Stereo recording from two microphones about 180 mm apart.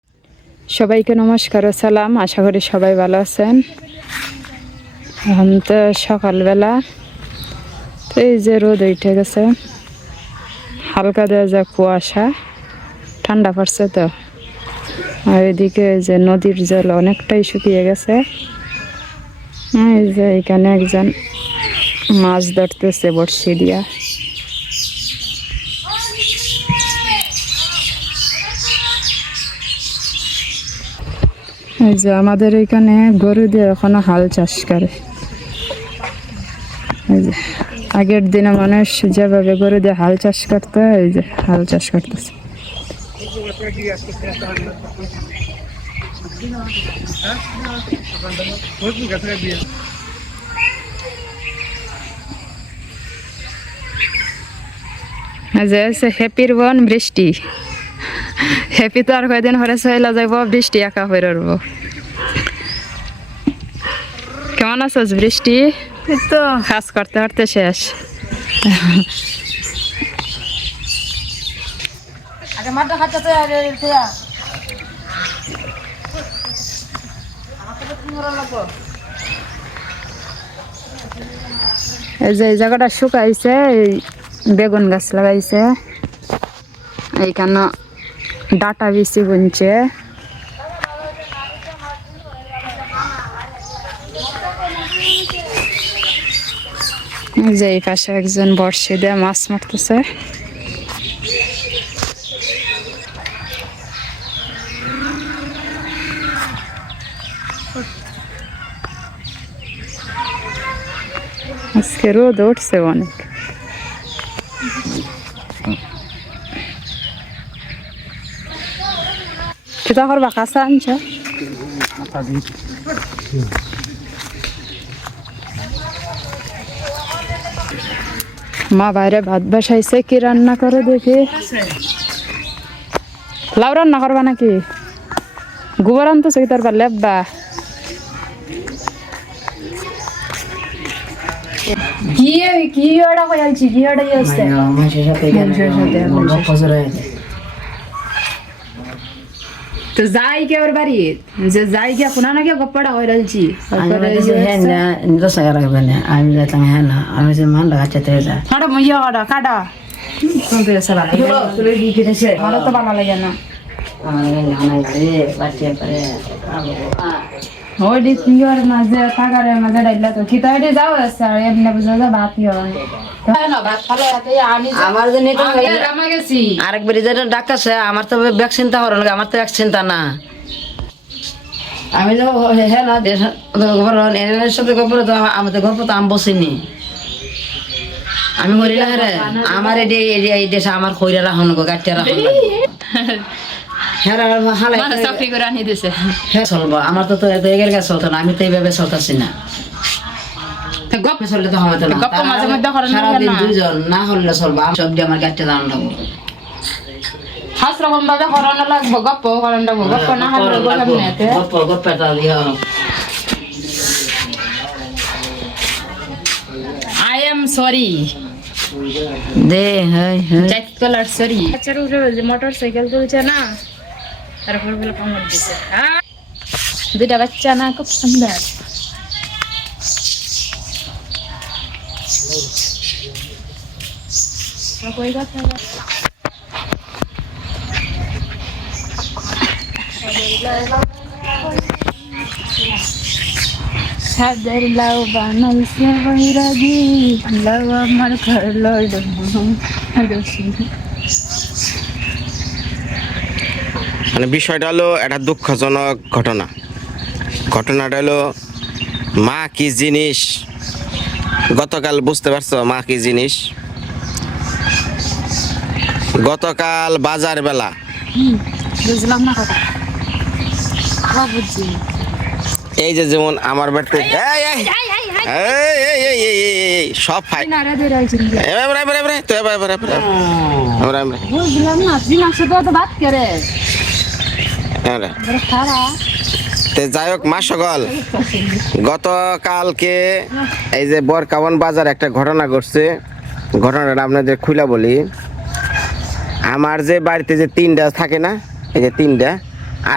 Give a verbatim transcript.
সবাইকে নমস্কার ও সালাম। আশা করি সবাই ভালো আছেন। এখন তো সকালবেলা, তো এই যে রোদ উঠে গেছে, হালকা দেওয়া যায় কুয়াশা, ঠান্ডা পড়ছে তো। আর এদিকে যে নদীর জল অনেকটাই শুকিয়ে গেছে। এই যে এখানে একজন মাছ ধরতেছে বড়শি দিয়া। এই যে আমাদের এখানে গরু দিয়ে এখনো হাল চাষ করে। এই যে আগের দিনে মানুষ যেভাবে গরু দিয়ে হাল চাষ করতো, এই যে হাল চাষ করতেছে। হ্যাপির বোন বৃষ্টি। হ্যাপি তো আর কয়দিন হরে চলে যাইব, বৃষ্টি একা হয়ে রব। কেমন আছিস বৃষ্টি? তো কাজ করতে করতে শেষ। এই যে এই জায়গাটা শুকাইছে, বেগুন গাছ লাগাইছে। এইখানে ডাটা বেশি বুনছে। যে এই পাশে একজন বড়শি দিয়ে মাছ মারতেছে। আজকে রোদ উঠছে অনেক। কিতা করবা, কাঁচা আনছ? মা বাইরে ভাত বসাইছে, কি রান্না করে দেখি। লাউ রান্না করবা নাকি? গোবর আনতেছে কি তারপর লেপবা? কি কি ওটা কইছি, কি ওটা আছে মাছের সাথে সাথে তো যাই কে ওর বাড়ি যে যাই কে কোনা না কে গপ্পড়া হয়ে রলছি। হ্যাঁ না দশ টাকা রাখবে না, আমি যাইতাম। হ্যাঁ না আমি যে মান লাগাচ্ছে তো যা কাটা মইয়া কাটা কাটা কোনতে সালা চলো চলে দি কিনেছে। আমার তো ভালো লাগে না, আমার জানা গাড়ি বাচ্চা করে ওই দি তিওর মাঝে টাকারে মাঝে ডাইলা তো কি তাইতে যাও স্যার এমনি বুঝা যা বাতি হয়। হ্যাঁ না ভাত ভালো আছে। আমি আমার জন্য তো রামা গেছি আরেকবার যেটা ডাক্তারছে, আমার তো ভ্যাকসিন তা হলো লাগে, আমার তো ভ্যাকসিন তা না। আমি তো হ্যাঁ না দেশ খবর এর সাথে খবর তো আমাদের গল্প তো আমি বসিনি। আমি মরি না রে, আমার এই এই দেশ আমার কইরা রাখুন গো, গাটটা রাখুন। হ্যাঁ হালাই মানে চাকরি করে আনি দিছে। হ্যাঁ চলবো, আমার তো তো এগের কাছে চলতো না, আমি তো এইভাবে চলতেছি না। গপ চললে তো হবে না, গপ মাঝে মধ্যে করেন না। সারাদিন দুইজন না হলে চলবো, আমি সব দিয়ে আমার গাটটা দাম লাগবো। হাস রকম ভাবে করানো লাগবো, গপ করেন লাগবো, গপ না হলে গপ নেতে গপ গপ পেটা দিও। I am sorry they high high check collar sorry. আচ্ছা রুজে মোটরসাইকেল চলছে না, তারপর বলে কামড় দিছে। হ্যাঁ দুইটা বাচ্চা না, খুব সুন্দর। কই কথা সাদের লাউ বানাইছে বৈরাগী, লাউ আমার ঘর লড় মানে বিষয়টা হলো একটা দুঃখজনক ঘটনা। ঘটনাটা হলো মা কি জিনিস গতকাল বুঝতে পারছো? মা কি জিনিস গতকাল বাজার বেলা বুঝলাম না কথা। এই যে যেমন আমার বাড়িতে সব ফাই যাই হোক মা সকল, গতকালকে এই যে বরকাবন বাজার একটা ঘটনা ঘটছে। ঘটনাটা আপনাদের খুলে বলি। আমার যে বাড়িতে যে তিনটা থাকে না, এই যে তিনটা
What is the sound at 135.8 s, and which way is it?
Speech, 5° right (ahead or behind).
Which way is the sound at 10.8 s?
10° right (ahead or behind).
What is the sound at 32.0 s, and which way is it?
Speech, 5° left (ahead or behind).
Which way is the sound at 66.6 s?
Centre (ahead or behind).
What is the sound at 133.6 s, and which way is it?
Speech, 5° right (ahead or behind).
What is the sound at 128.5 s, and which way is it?
Speech, centre (ahead or behind).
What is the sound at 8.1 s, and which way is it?
Speech, centre (ahead or behind).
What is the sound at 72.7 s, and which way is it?
Speech, 5° right (ahead or behind).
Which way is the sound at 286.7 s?
5° left (ahead or behind).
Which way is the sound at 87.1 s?
20° right (ahead or behind).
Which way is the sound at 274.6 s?
45° left (ahead or behind).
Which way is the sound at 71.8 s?
55° left (ahead or behind).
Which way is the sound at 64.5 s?
5° left (ahead or behind).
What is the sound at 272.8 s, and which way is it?
Speech, 25° left (ahead or behind).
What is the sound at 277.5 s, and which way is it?
Speech, 60° left (ahead or behind).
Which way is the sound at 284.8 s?
Centre (ahead or behind).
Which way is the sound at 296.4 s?
5° right (ahead or behind).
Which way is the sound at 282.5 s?
15° left (ahead or behind).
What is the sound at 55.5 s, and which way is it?
Speech, 5° right (ahead or behind).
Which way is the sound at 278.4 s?
5° left (ahead or behind).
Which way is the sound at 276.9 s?
Centre (ahead or behind).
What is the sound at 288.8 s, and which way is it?
A man's voice, 20° right (ahead or behind).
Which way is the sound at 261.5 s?
Centre (ahead or behind).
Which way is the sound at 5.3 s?
5° right (ahead or behind).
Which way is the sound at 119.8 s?
5° right (ahead or behind).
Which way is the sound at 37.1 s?
Centre (ahead or behind).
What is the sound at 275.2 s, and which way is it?
Speech, centre (ahead or behind).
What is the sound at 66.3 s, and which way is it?
Speech, 10° left (ahead or behind).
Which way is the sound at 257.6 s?
5° right (ahead or behind).